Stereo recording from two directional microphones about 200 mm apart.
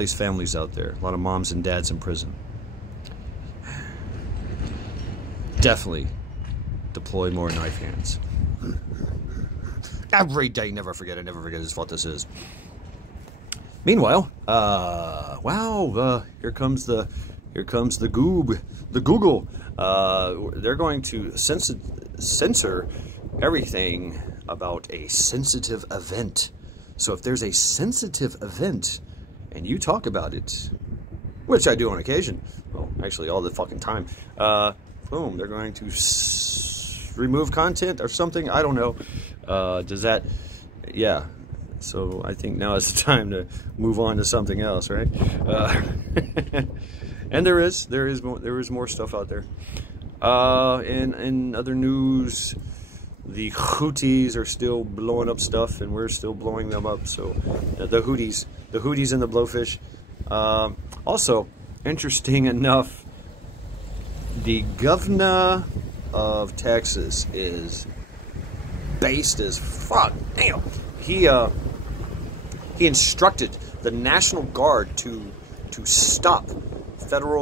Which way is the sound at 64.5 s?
10° right (ahead or behind).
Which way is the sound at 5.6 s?
15° right (ahead or behind).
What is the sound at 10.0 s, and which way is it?
A man's voice, 20° right (ahead or behind).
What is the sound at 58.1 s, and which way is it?
Speech, 15° right (ahead or behind).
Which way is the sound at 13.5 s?
15° right (ahead or behind).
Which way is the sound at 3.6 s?
15° right (ahead or behind).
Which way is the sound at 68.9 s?
15° right (ahead or behind).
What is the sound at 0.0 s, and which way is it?
A man's voice, 15° right (ahead or behind).